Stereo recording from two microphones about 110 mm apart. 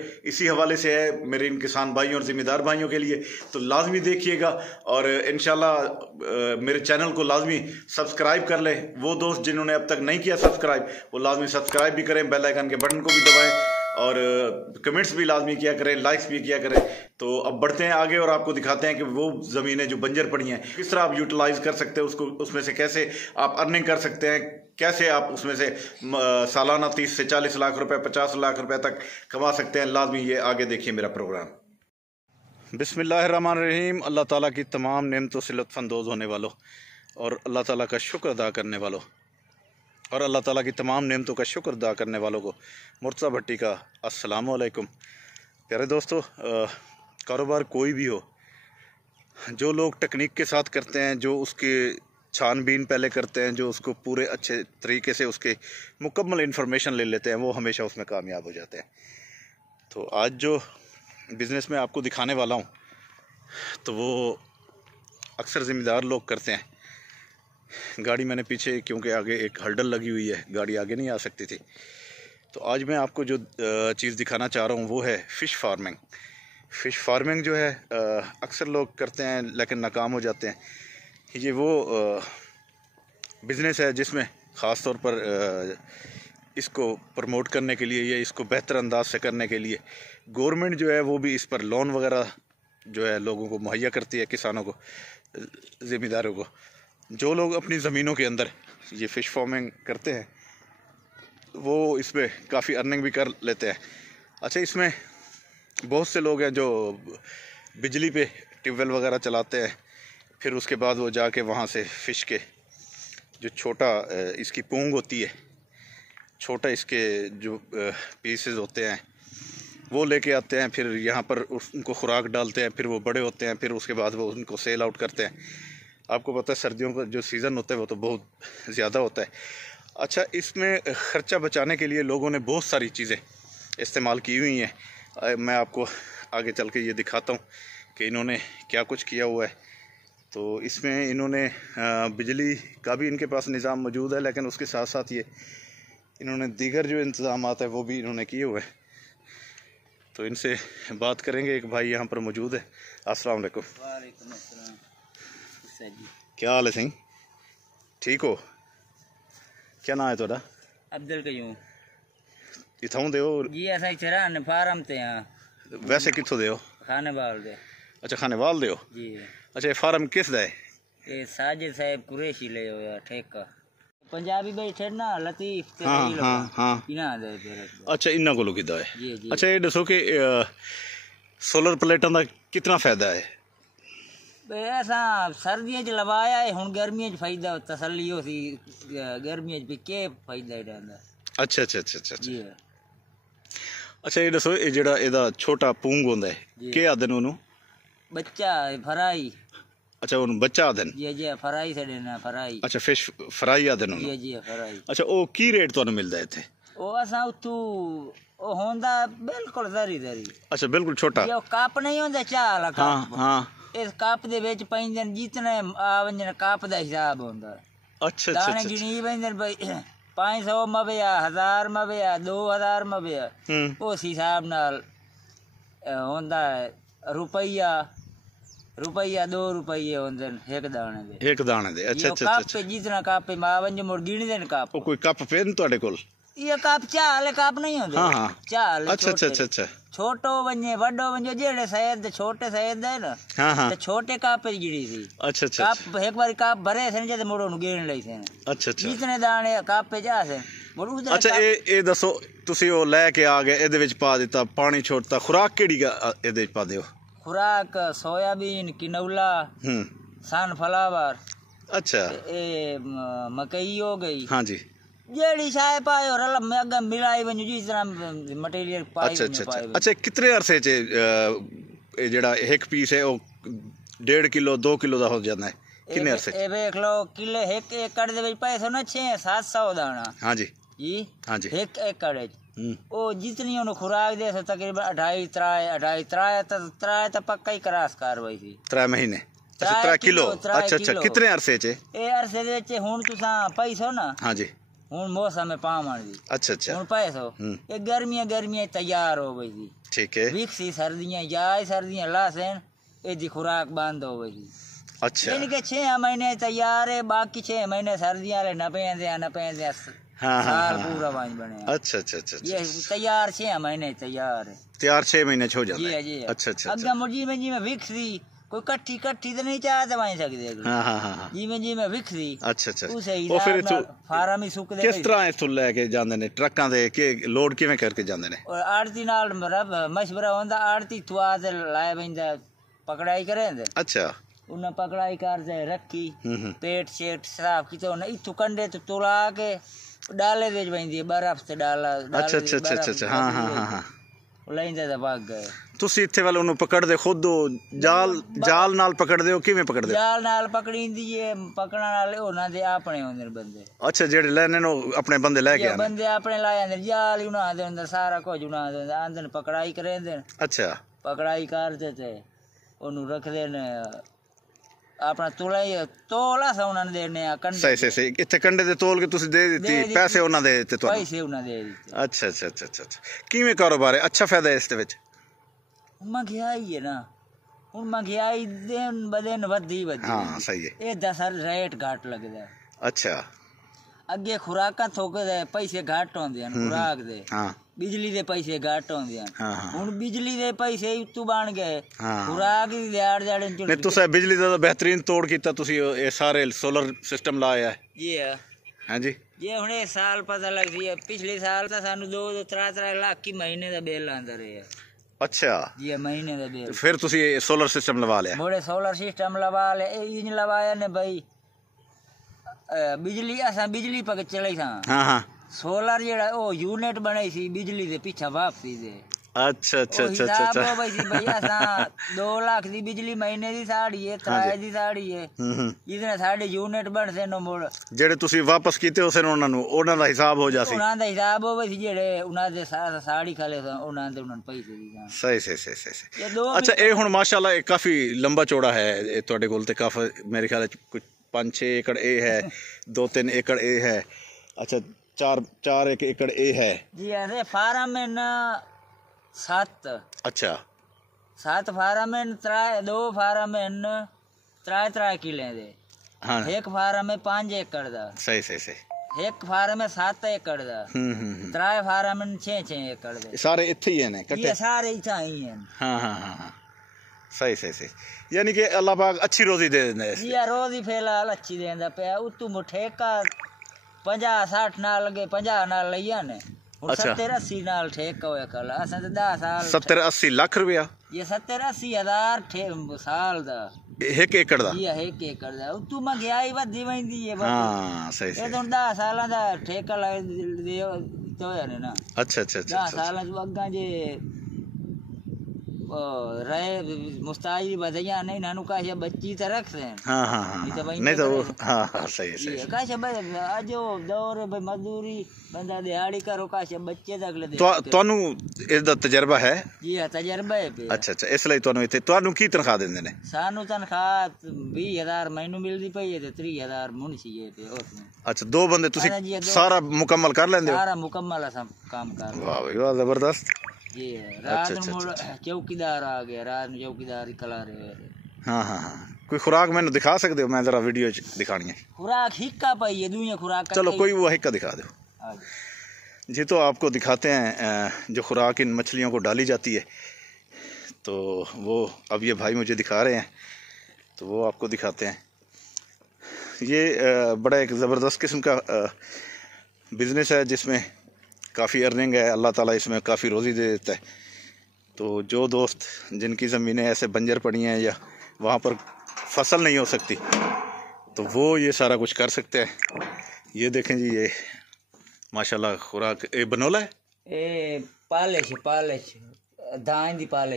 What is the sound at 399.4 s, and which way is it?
A man's voice, 65° left (ahead or behind).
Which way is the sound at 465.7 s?
15° left (ahead or behind).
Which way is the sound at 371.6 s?
20° left (ahead or behind).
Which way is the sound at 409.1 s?
15° right (ahead or behind).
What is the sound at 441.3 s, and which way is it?
Speech, 5° right (ahead or behind).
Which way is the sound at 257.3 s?
30° left (ahead or behind).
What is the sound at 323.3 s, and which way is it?
Speech, 50° left (ahead or behind).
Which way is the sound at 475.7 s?
40° left (ahead or behind).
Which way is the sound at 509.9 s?
35° left (ahead or behind).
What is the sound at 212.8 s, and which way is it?
Speech, 55° left (ahead or behind).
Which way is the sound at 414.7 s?
20° left (ahead or behind).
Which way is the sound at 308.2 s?
35° left (ahead or behind).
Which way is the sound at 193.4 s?
50° left (ahead or behind).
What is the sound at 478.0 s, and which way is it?
Speech, 40° left (ahead or behind).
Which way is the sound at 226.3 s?
30° left (ahead or behind).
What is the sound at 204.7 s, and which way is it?
Speech, 90° left.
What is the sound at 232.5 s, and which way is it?
Speech, 30° left (ahead or behind).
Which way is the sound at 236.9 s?
35° left (ahead or behind).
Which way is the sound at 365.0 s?
45° left (ahead or behind).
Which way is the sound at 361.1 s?
35° left (ahead or behind).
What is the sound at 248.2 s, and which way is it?
A man's voice, 55° left (ahead or behind).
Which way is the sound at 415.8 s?
35° left (ahead or behind).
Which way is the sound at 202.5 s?
75° left (ahead or behind).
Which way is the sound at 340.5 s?
40° left (ahead or behind).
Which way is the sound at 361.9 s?
55° left (ahead or behind).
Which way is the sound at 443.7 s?
40° left (ahead or behind).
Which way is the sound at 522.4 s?
15° left (ahead or behind).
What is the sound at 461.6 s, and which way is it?
Speech, 35° left (ahead or behind).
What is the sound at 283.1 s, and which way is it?
A man's voice, 45° left (ahead or behind).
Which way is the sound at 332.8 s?
35° left (ahead or behind).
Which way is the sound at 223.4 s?
60° left (ahead or behind).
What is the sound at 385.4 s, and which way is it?
Speech, 35° left (ahead or behind).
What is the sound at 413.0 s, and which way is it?
Speech, centre (ahead or behind).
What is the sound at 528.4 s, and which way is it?
Speech, 25° left (ahead or behind).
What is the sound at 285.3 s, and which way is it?
Speech, 40° left (ahead or behind).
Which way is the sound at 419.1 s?
20° left (ahead or behind).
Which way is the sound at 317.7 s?
Centre (ahead or behind).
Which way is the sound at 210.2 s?
55° left (ahead or behind).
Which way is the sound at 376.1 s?
35° left (ahead or behind).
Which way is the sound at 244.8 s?
55° left (ahead or behind).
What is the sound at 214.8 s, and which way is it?
Speech, centre (ahead or behind).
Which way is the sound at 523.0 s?
20° left (ahead or behind).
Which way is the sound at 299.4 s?
40° left (ahead or behind).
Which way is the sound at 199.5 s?
75° left (ahead or behind).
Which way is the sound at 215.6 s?
40° left (ahead or behind).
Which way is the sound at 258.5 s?
45° left (ahead or behind).